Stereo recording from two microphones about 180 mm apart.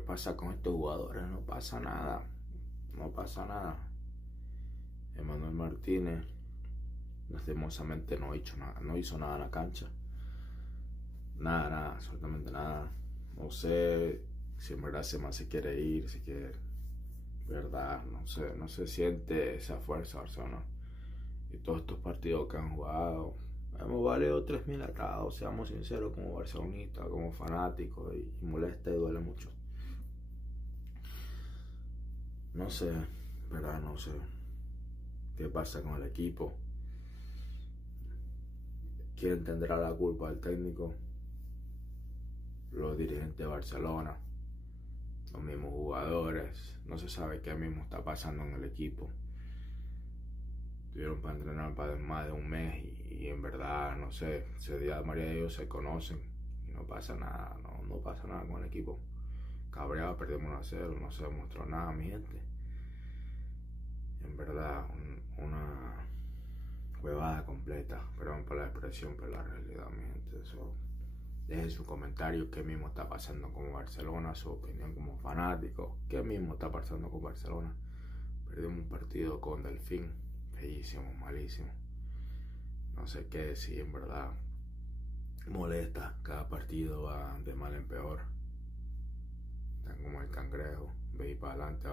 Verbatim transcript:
¿Qué pasa con estos jugadores? No pasa nada. No pasa nada. Emanuel Martínez lastimosamente no hizo nada, no hizo nada en la cancha. Nada, nada, absolutamente nada. No sé si en verdad Sema se quiere ir, si quiere, verdad, no sé, no se siente esa fuerza Barcelona. Y todos estos partidos que han jugado, hemos valido tres mil atados, seamos sinceros, como barcelonistas, como fanáticos, y, y molesta y duele mucho. No sé, verdad, no sé qué pasa con el equipo. ¿Quién tendrá la culpa? ¿El técnico? Los dirigentes de Barcelona, los mismos jugadores. No se sabe qué mismo está pasando en el equipo. Tuvieron para entrenar para más de un mes y, y en verdad, no sé, ese día María de ellos se conocen y no pasa nada, no, no pasa nada con el equipo. Cabreado, perdimos uno a cero, no se demostró nada, mi gente. En verdad, un, una huevada completa, perdón por la expresión, pero la realidad, mi gente, eso. Dejen su comentario, qué mismo está pasando con Barcelona, su opinión como fanático, qué mismo está pasando con Barcelona. Perdimos un partido con Delfín, bellísimo, malísimo. No sé qué decir, en verdad. Molesta, cada partido va de mal en peor. Están como el cangrejo, ve para adelante.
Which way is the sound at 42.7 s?
20° left (ahead or behind).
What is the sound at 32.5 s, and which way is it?
Speech, 5° left (ahead or behind).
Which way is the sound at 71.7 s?
Centre (ahead or behind).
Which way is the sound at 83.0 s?
5° left (ahead or behind).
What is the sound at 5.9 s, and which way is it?
Speech, centre (ahead or behind).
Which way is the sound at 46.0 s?
Centre (ahead or behind).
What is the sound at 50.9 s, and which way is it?
Speech, 15° right (ahead or behind).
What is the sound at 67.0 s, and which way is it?
Speech, centre (ahead or behind).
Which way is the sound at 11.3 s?
20° left (ahead or behind).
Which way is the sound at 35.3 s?
15° left (ahead or behind).